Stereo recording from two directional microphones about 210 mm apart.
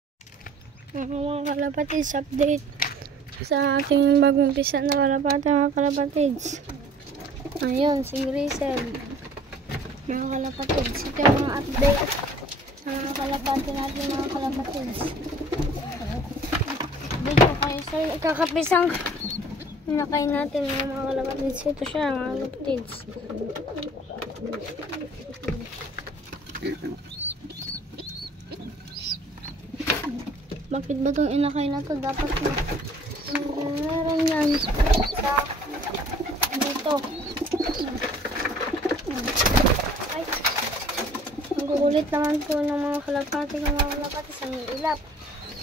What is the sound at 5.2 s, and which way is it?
Speech, 35° right (ahead or behind).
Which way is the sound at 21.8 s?
5° left (ahead or behind).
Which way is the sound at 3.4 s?
55° right (ahead or behind).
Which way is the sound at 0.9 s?
35° right (ahead or behind).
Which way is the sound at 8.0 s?
5° right (ahead or behind).